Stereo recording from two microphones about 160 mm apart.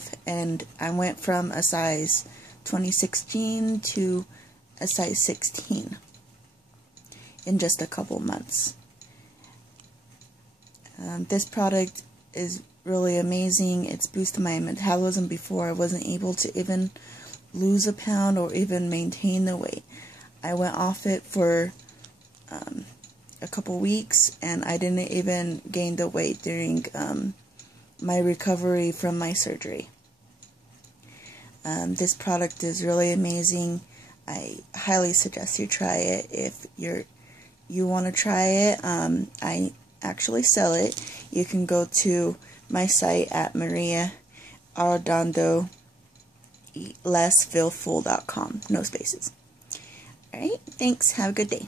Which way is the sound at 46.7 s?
10° left (ahead or behind).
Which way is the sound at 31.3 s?
15° left (ahead or behind).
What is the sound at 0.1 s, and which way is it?
Speech, 15° left (ahead or behind).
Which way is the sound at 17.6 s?
15° left (ahead or behind).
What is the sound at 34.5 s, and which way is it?
Speech, 15° left (ahead or behind).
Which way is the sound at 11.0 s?
15° left (ahead or behind).